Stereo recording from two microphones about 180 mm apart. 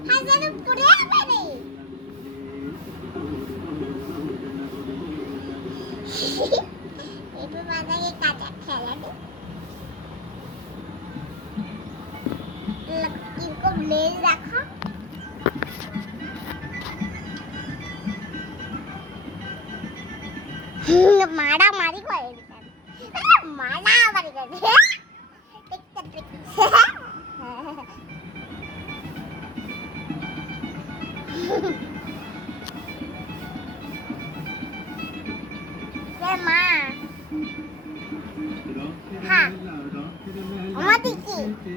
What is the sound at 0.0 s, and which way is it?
A child's voice, 60° right (ahead or behind).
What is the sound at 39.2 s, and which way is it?
A child's voice, 10° right (ahead or behind).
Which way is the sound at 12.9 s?
55° right (ahead or behind).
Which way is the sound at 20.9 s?
10° left (ahead or behind).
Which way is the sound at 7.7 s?
55° right (ahead or behind).